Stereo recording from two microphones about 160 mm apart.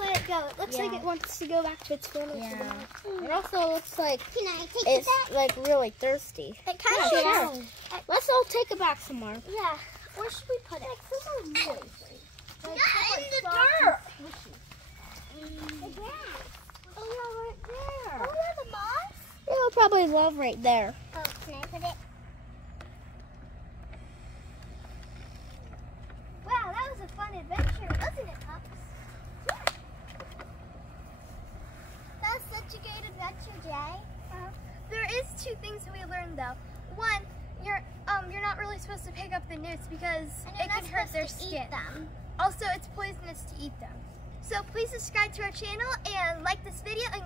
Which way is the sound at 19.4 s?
35° right (ahead or behind).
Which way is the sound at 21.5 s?
10° left (ahead or behind).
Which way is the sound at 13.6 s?
55° left (ahead or behind).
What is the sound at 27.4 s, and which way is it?
Speech, 10° left (ahead or behind).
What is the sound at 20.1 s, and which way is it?
A child's voice, 60° right (ahead or behind).